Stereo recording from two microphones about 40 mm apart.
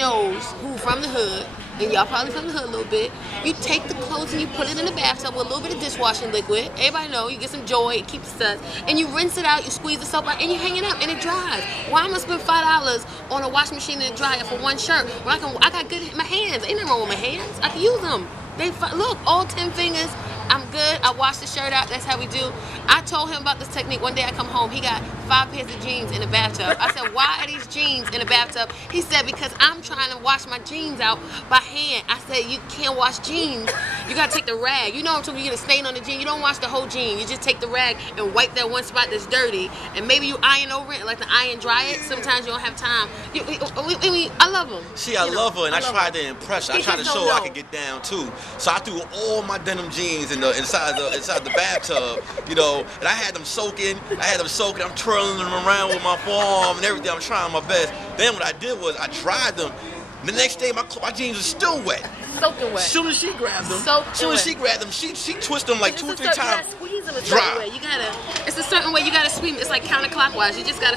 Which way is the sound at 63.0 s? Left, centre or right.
Right.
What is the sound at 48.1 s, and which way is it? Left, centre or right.
Speech, centre.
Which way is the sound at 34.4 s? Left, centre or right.
Centre.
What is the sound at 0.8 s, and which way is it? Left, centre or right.
Speech, centre.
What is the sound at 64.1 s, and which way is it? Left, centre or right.
Speech, centre.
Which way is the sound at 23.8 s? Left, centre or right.
Centre.